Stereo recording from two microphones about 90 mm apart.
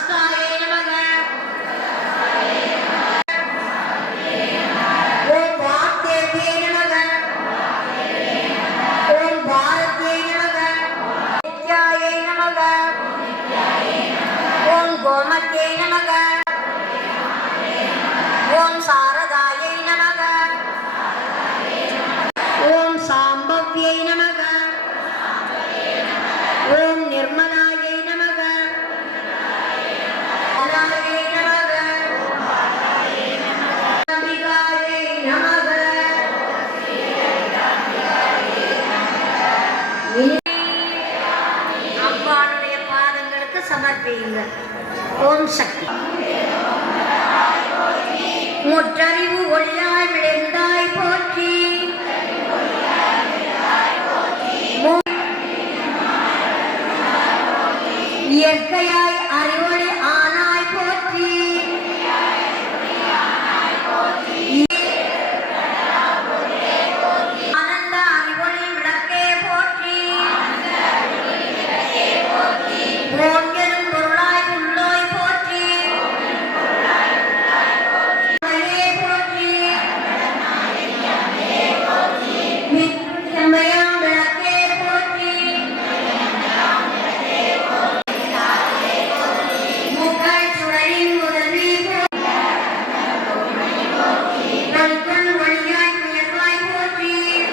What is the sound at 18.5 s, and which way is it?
Music, 20° right (ahead or behind).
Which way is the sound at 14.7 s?
15° right (ahead or behind).